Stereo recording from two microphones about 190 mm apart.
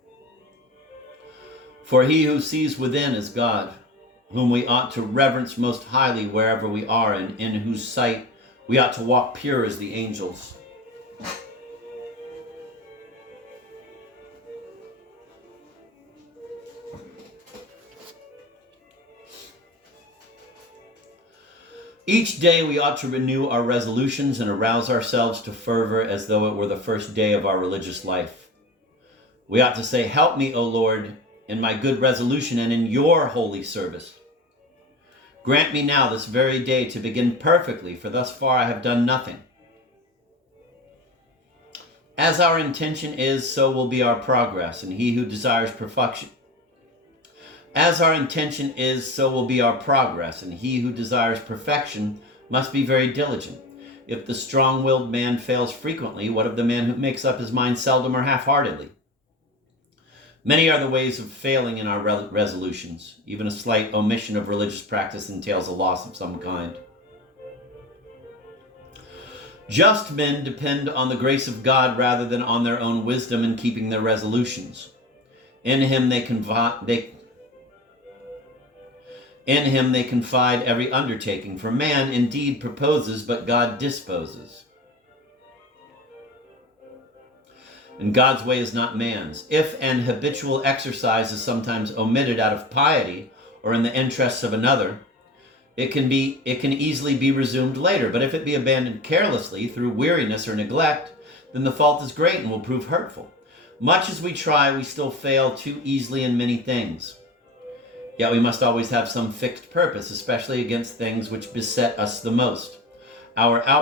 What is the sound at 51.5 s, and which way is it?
Speech, 55° right (ahead or behind).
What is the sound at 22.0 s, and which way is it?
Speech, 70° right (ahead or behind).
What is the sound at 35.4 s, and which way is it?
Speech, 65° right (ahead or behind).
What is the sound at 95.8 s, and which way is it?
Speech, 65° right (ahead or behind).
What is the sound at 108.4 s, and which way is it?
Speech, 60° right (ahead or behind).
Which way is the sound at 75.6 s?
65° right (ahead or behind).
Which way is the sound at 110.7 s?
65° right (ahead or behind).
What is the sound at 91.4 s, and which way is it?
Speech, 60° right (ahead or behind).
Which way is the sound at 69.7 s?
65° right (ahead or behind).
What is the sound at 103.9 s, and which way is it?
Speech, 65° right (ahead or behind).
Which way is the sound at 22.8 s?
70° right (ahead or behind).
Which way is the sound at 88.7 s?
65° right (ahead or behind).